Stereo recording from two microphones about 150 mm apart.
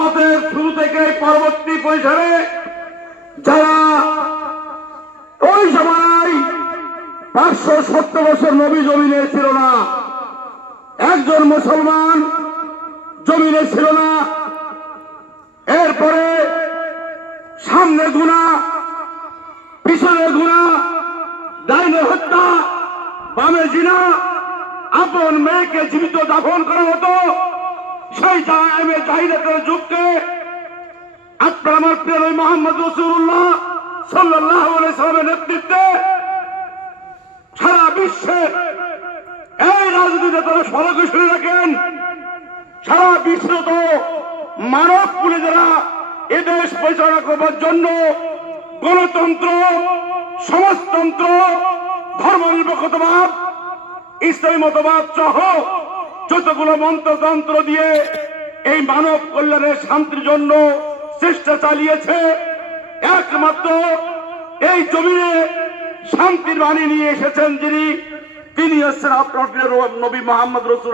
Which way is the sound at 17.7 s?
20° left (ahead or behind).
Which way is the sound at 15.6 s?
20° left (ahead or behind).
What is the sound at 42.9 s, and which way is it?
A man's voice, 35° left (ahead or behind).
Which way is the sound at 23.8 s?
50° left (ahead or behind).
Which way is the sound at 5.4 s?
15° left (ahead or behind).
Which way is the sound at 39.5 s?
40° left (ahead or behind).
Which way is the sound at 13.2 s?
20° left (ahead or behind).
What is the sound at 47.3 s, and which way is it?
A man's voice, 30° left (ahead or behind).